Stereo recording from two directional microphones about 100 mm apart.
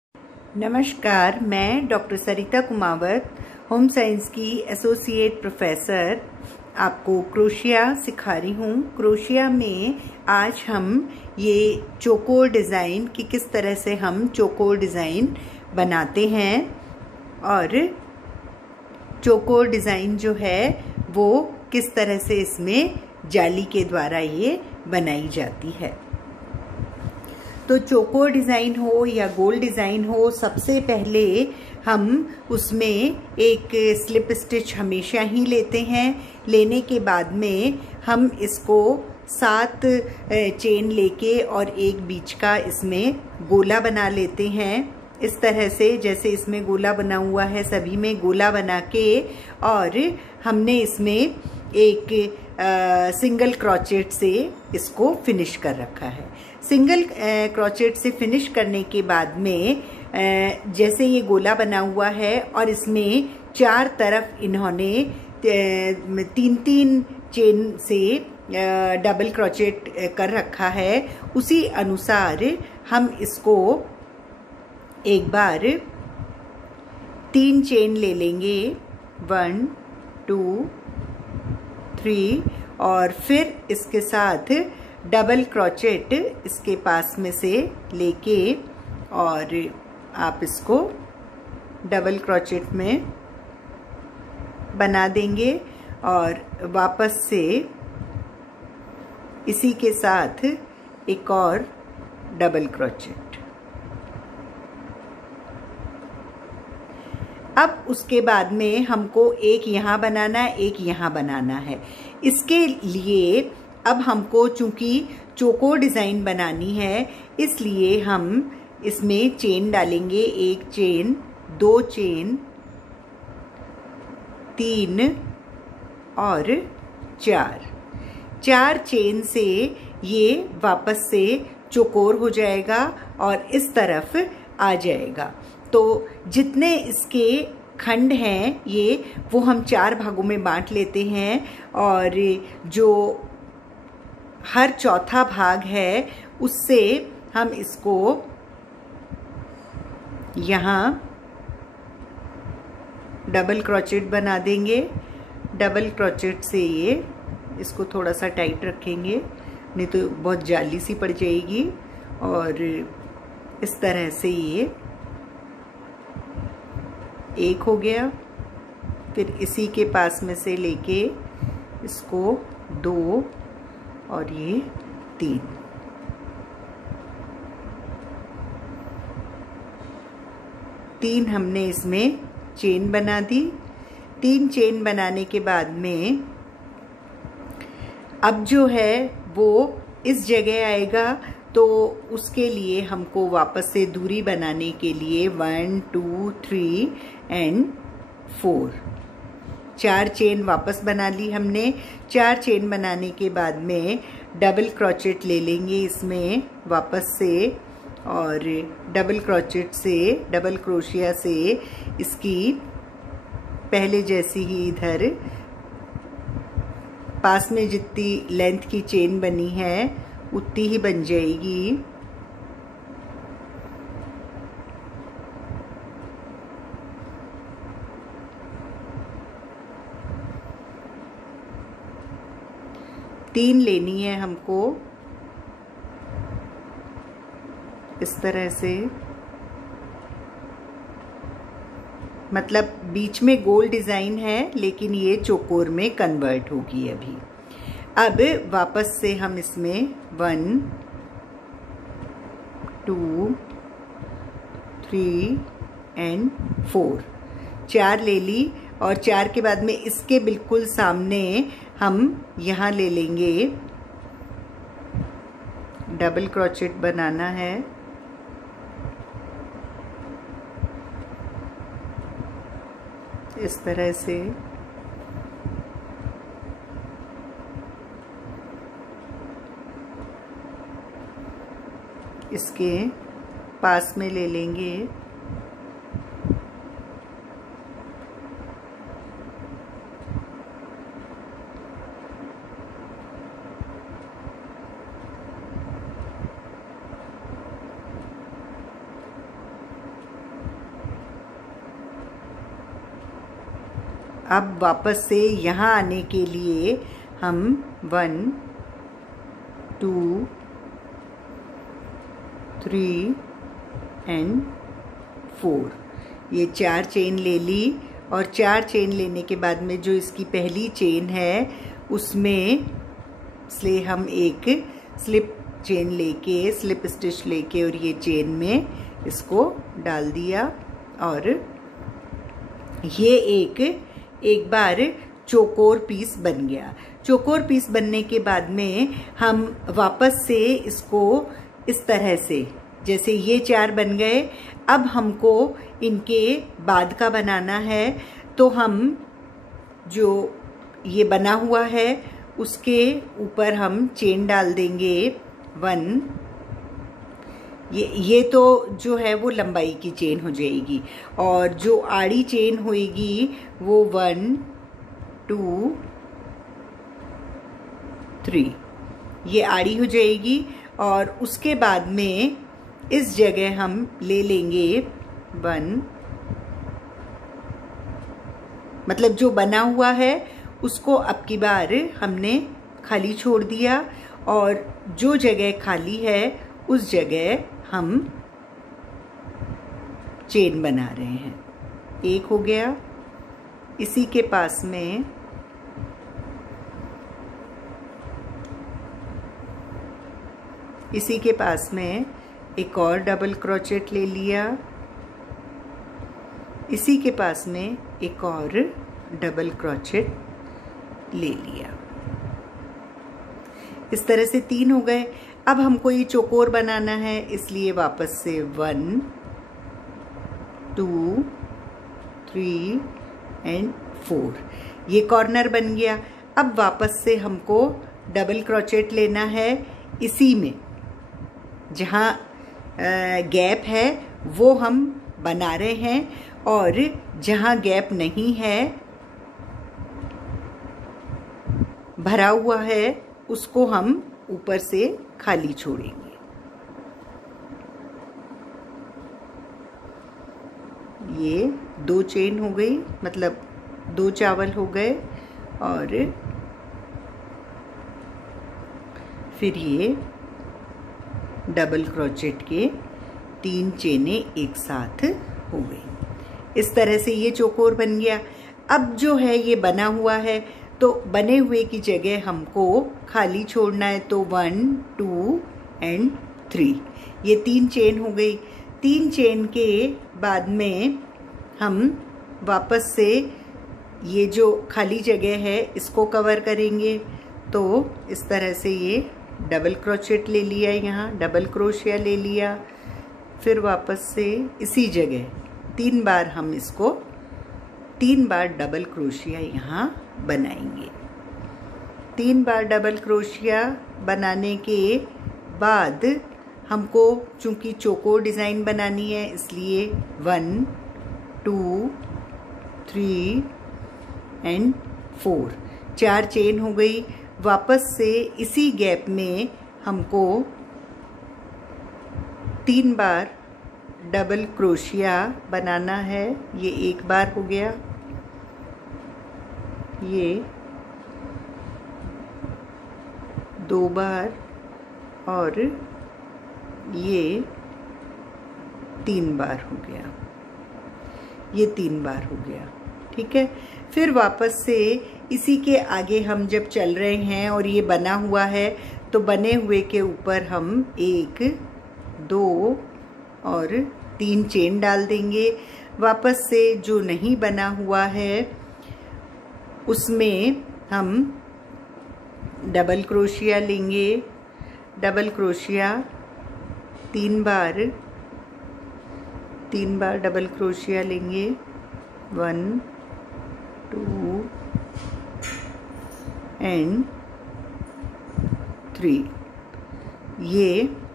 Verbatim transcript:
नमस्कार, मैं डॉक्टर सरिता Kumawat, home science की एसोसिएट प्रोफेसर, आपको क्रोशिया सिखा रही हूँ। क्रोशिया में आज हम ये चोकोर डिज़ाइन कि किस तरह से हम चोकोर डिज़ाइन बनाते हैं, और चोकोर डिज़ाइन जो है वो किस तरह से इसमें जाली के द्वारा ये बनाई जाती है। तो चोकोर डिज़ाइन हो या गोल डिज़ाइन हो, सबसे पहले हम उसमें एक स्लिप स्टिच हमेशा ही लेते हैं। लेने के बाद में हम इसको सात चेन लेके और एक बीच का इसमें गोला बना लेते हैं। इस तरह से जैसे इसमें गोला बना हुआ है, सभी में गोला बना के, और हमने इसमें एक आ, सिंगल क्रोचेट से इसको फिनिश कर रखा है। सिंगल क्रोचेट से फिनिश करने के बाद में आ, जैसे ये गोला बना हुआ है और इसमें चार तरफ इन्होंने तीन तीन चेन से आ, डबल क्रोचेट कर रखा है, उसी अनुसार हम इसको एक बार तीन चेन ले लेंगे, वन टू थ्री, और फिर इसके साथ डबल क्रोचेट इसके पास में से लेके, और आप इसको डबल क्रोचेट में बना देंगे और वापस से इसी के साथ एक और डबल क्रोचेट। अब उसके बाद में हमको एक यहाँ बनाना है, एक यहाँ बनाना है। इसके लिए अब हमको चूंकि चोकोर डिज़ाइन बनानी है, इसलिए हम इसमें चेन डालेंगे। एक चेन, दो चेन, तीन और चार। चार चेन से ये वापस से चोकोर हो जाएगा और इस तरफ आ जाएगा। तो जितने इसके खंड हैं ये, वो हम चार भागों में बांट लेते हैं, और जो हर चौथा भाग है उससे हम इसको यहाँ डबल क्रोचेट बना देंगे। डबल क्रोचेट से ये इसको थोड़ा सा टाइट रखेंगे, नहीं तो बहुत जाली सी पड़ जाएगी, और इस तरह से ये एक हो गया। फिर इसी के पास में से लेके इसको दो और ये तीन, तीन हमने इसमें चेन बना दी। तीन चेन बनाने के बाद में अब जो है वो इस जगह आएगा, तो उसके लिए हमको वापस से दूरी बनाने के लिए one two three and four, चार चेन वापस बना ली हमने। चार चेन बनाने के बाद में डबल क्रोचेट ले लेंगे इसमें वापस से, और डबल क्रोचेट से, डबल क्रोशिया से इसकी पहले जैसी ही इधर पास में जितनी लेंथ की चेन बनी है उतनी ही बन जाएगी। तीन लेनी है हमको इस तरह से, मतलब बीच में गोल डिजाइन है लेकिन ये चौकोर में कन्वर्ट होगी अभी। अब वापस से हम इसमें one two three and four, चार ले ली, और चार के बाद में इसके बिल्कुल सामने हम यहाँ ले लेंगे, डबल क्रोचेट बनाना है। इस तरह से इसके पास में ले लेंगे, अब वापस से यहाँ आने के लिए हम one two, three and four। ये चार चेन ले ली और चार चेन लेने के बाद में जो इसकी पहली चेन है उसमें इसलिए हम एक स्लिप चेन लेके स्लिप स्टिच लेके और ये चेन में इसको डाल दिया और ये एक एक बार चौकोर पीस बन गया। चौकोर पीस बनने के बाद में हम वापस से इसको इस तरह से, जैसे ये चार बन गए, अब हमको इनके बाद का बनाना है। तो हम जो ये बना हुआ है उसके ऊपर हम चेन डाल देंगे वन। ये ये तो जो है वो लंबाई की चेन हो जाएगी और जो आड़ी चेन होएगी वो वन टू थ्री, ये आड़ी हो जाएगी। और उसके बाद में इस जगह हम ले लेंगे वन, मतलब जो बना हुआ है उसको अब की बार हमने खाली छोड़ दिया और जो जगह खाली है उस जगह हम चेन बना रहे हैं। एक हो गया, इसी के पास में इसी के पास में एक और डबल क्रोचेट ले लिया, इसी के पास में एक और डबल क्रोचेट ले लिया। इस तरह से तीन हो गए। अब हमको ये चौकोर बनाना है, इसलिए वापस से one two three and four, ये कॉर्नर बन गया। अब वापस से हमको डबल क्रोचेट लेना है, इसी में जहाँ गैप है वो हम बना रहे हैं और जहाँ गैप नहीं है भरा हुआ है उसको हम ऊपर से खाली छोड़ेंगे। ये दो चेन हो गई, मतलब दो चावल हो गए और फिर ये डबल क्रोचेट के तीन चेनें एक साथ हो गई। इस तरह से ये चौकोर बन गया। अब जो है ये बना हुआ है तो बने हुए की जगह हमको खाली छोड़ना है, तो वन टू एंड थ्री, ये तीन चेन हो गई। तीन चेन के बाद में हम वापस से ये जो खाली जगह है इसको कवर करेंगे। तो इस तरह से ये डबल क्रोचेट ले लिया, यहाँ डबल क्रोशिया ले लिया, फिर वापस से इसी जगह तीन बार हम इसको तीन बार डबल क्रोशिया यहाँ बनाएंगे। तीन बार डबल क्रोशिया बनाने के बाद हमको चूंकि चौकोर डिज़ाइन बनानी है इसलिए one two three and four, चार चेन हो गई। वापस से इसी गैप में हमको तीन बार डबल क्रोशिया बनाना है। ये एक बार हो गया, ये दो बार और ये तीन बार हो गया, ये तीन बार हो गया। ठीक है, फिर वापस से इसी के आगे हम जब चल रहे हैं और ये बना हुआ है तो बने हुए के ऊपर हम एक दो और तीन चेन डाल देंगे। वापस से जो नहीं बना हुआ है उसमें हम डबल क्रोशिया लेंगे, डबल क्रोशिया तीन बार तीन बार डबल क्रोशिया लेंगे, वन टू एंड थ्री। ये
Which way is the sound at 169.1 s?
5° left (ahead or behind).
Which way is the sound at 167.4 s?
5° left (ahead or behind).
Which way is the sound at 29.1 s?
Centre (ahead or behind).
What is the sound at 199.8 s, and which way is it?
A woman's voice, 5° left (ahead or behind).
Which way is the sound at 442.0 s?
Centre (ahead or behind).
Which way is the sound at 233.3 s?
5° left (ahead or behind).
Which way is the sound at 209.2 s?
5° left (ahead or behind).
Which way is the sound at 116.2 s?
5° left (ahead or behind).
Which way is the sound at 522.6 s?
Centre (ahead or behind).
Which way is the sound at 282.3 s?
10° left (ahead or behind).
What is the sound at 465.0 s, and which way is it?
A woman's voice, centre (ahead or behind).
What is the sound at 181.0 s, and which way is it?
A woman's voice, 5° left (ahead or behind).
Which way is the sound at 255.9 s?
5° left (ahead or behind).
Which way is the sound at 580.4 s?
Centre (ahead or behind).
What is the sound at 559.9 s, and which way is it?
Speech, centre (ahead or behind).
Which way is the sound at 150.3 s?
5° left (ahead or behind).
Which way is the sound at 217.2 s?
5° left (ahead or behind).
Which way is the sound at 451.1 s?
Centre (ahead or behind).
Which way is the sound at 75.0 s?
5° left (ahead or behind).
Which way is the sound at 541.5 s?
Centre (ahead or behind).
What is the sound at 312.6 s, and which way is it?
A woman's voice, 10° left (ahead or behind).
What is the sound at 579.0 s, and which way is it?
Speech, centre (ahead or behind).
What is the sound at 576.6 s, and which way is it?
Speech, centre (ahead or behind).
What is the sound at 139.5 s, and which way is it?
A woman's voice, 5° left (ahead or behind).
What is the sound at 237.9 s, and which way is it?
A woman's voice, 10° left (ahead or behind).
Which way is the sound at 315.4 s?
10° left (ahead or behind).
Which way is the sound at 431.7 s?
Centre (ahead or behind).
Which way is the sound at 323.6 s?
Centre (ahead or behind).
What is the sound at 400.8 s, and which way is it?
A woman's voice, centre (ahead or behind).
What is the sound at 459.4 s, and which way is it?
Speech, centre (ahead or behind).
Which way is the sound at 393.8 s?
5° left (ahead or behind).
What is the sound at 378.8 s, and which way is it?
Speech, 5° left (ahead or behind).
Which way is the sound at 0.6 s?
15° left (ahead or behind).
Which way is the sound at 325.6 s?
5° left (ahead or behind).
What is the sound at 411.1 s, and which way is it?
Speech, centre (ahead or behind).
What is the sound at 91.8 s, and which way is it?
A woman's voice, 5° left (ahead or behind).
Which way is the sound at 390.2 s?
5° left (ahead or behind).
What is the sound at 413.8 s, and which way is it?
A woman's voice, centre (ahead or behind).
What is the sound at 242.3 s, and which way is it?
A woman's voice, 5° left (ahead or behind).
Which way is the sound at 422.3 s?
Centre (ahead or behind).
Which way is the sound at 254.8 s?
5° left (ahead or behind).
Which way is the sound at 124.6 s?
5° left (ahead or behind).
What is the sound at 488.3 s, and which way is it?
A woman's voice, centre (ahead or behind).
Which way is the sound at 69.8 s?
Centre (ahead or behind).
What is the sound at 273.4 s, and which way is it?
Speech, 10° left (ahead or behind).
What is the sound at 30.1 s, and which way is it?
A woman's voice, 40° right (ahead or behind).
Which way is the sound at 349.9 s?
20° left (ahead or behind).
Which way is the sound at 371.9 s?
Centre (ahead or behind).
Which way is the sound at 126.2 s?
10° left (ahead or behind).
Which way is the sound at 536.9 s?
Centre (ahead or behind).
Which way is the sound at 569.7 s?
Centre (ahead or behind).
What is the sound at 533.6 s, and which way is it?
A woman's voice, centre (ahead or behind).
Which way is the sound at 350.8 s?
5° left (ahead or behind).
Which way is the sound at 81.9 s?
Centre (ahead or behind).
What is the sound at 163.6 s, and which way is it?
A woman's voice, 5° left (ahead or behind).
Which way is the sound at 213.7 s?
5° left (ahead or behind).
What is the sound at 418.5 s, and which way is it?
A woman's voice, centre (ahead or behind).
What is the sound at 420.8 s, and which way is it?
A woman's voice, centre (ahead or behind).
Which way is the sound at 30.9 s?
25° right (ahead or behind).